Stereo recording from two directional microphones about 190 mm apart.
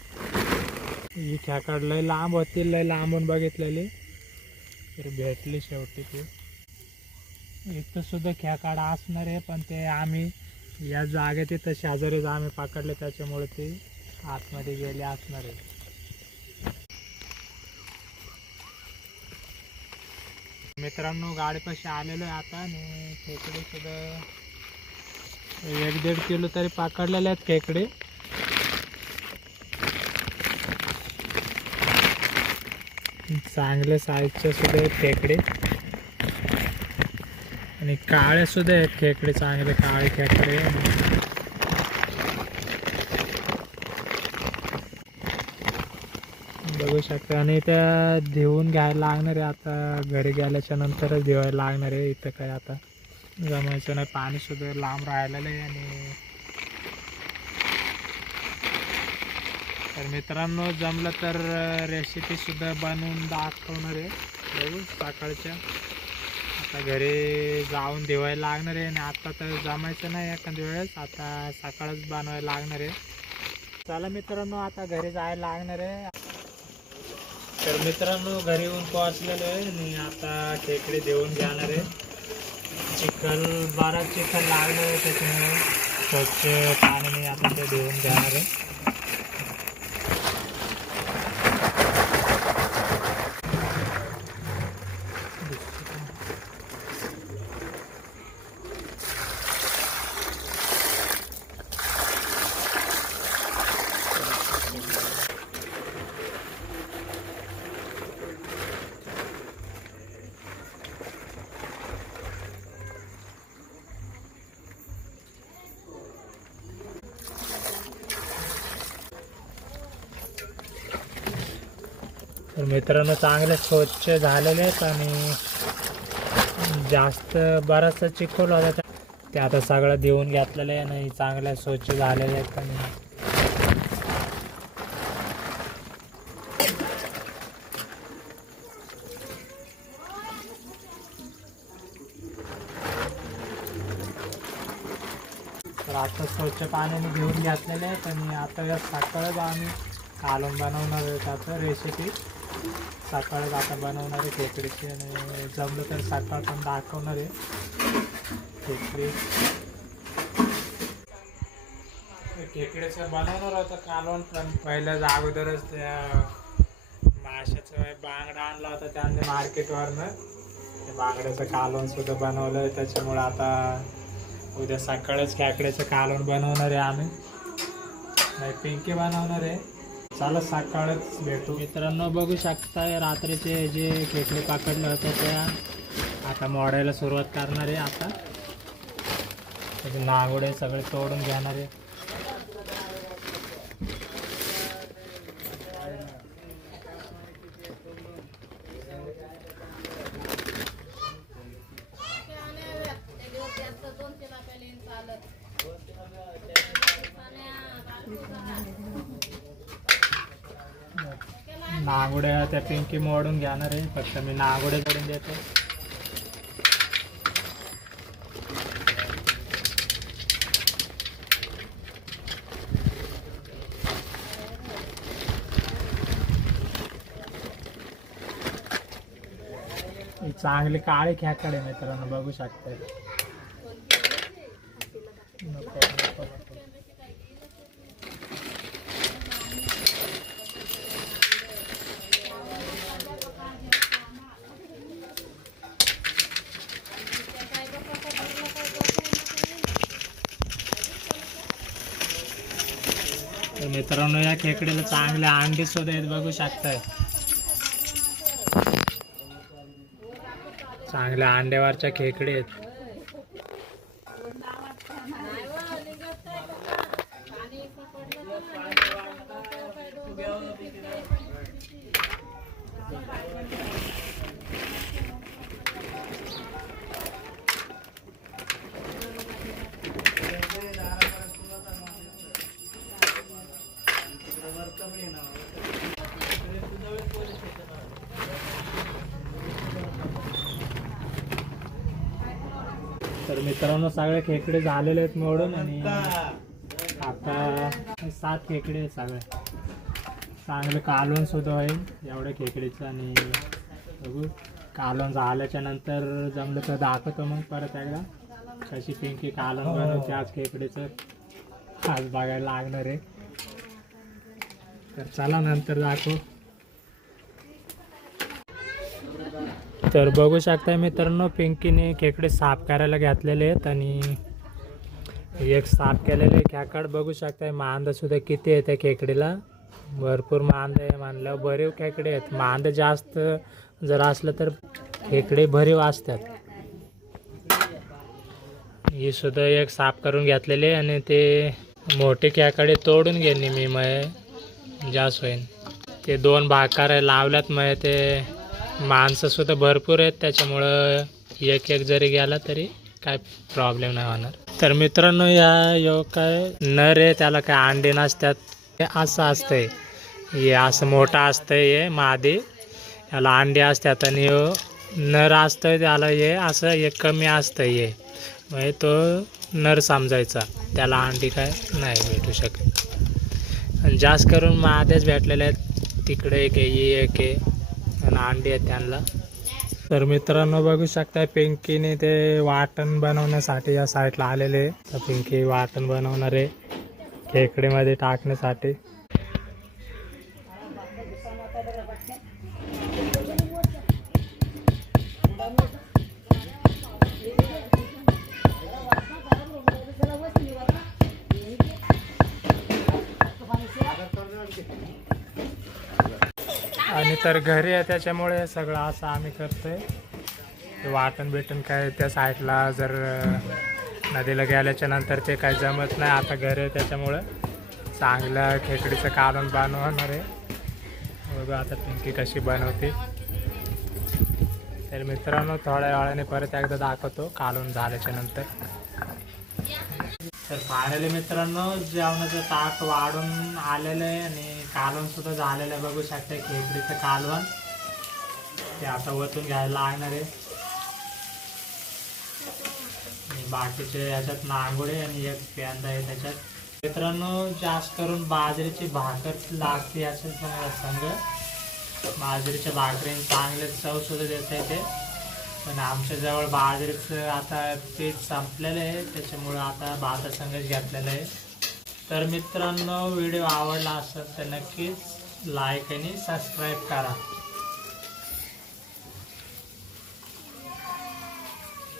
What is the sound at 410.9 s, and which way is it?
Speech, centre (ahead or behind).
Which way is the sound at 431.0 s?
5° right (ahead or behind).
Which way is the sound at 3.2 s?
30° right (ahead or behind).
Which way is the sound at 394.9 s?
Centre (ahead or behind).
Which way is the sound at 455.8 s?
Centre (ahead or behind).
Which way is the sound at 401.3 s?
5° right (ahead or behind).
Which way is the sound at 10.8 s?
75° right (ahead or behind).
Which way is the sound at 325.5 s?
25° right (ahead or behind).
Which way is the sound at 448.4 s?
Centre (ahead or behind).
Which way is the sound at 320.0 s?
25° right (ahead or behind).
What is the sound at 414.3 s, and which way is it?
Speech, 5° left (ahead or behind).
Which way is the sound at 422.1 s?
10° left (ahead or behind).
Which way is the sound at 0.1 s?
Centre (ahead or behind).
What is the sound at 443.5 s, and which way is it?
Speech, 5° right (ahead or behind).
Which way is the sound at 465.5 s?
Centre (ahead or behind).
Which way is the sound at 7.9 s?
35° right (ahead or behind).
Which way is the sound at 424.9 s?
5° left (ahead or behind).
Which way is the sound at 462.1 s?
Centre (ahead or behind).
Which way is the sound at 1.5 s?
20° right (ahead or behind).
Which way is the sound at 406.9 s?
Centre (ahead or behind).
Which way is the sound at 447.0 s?
Centre (ahead or behind).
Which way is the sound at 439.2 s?
5° right (ahead or behind).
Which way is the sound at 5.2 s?
40° right (ahead or behind).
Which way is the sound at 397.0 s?
15° right (ahead or behind).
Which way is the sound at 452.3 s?
Centre (ahead or behind).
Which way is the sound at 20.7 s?
Centre (ahead or behind).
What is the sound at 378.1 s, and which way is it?
Speech, 15° right (ahead or behind).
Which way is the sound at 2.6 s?
40° right (ahead or behind).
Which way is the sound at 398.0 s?
Centre (ahead or behind).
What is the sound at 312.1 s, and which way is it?
Speech, 40° right (ahead or behind).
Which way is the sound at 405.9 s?
20° right (ahead or behind).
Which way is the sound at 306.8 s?
25° right (ahead or behind).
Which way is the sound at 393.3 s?
15° right (ahead or behind).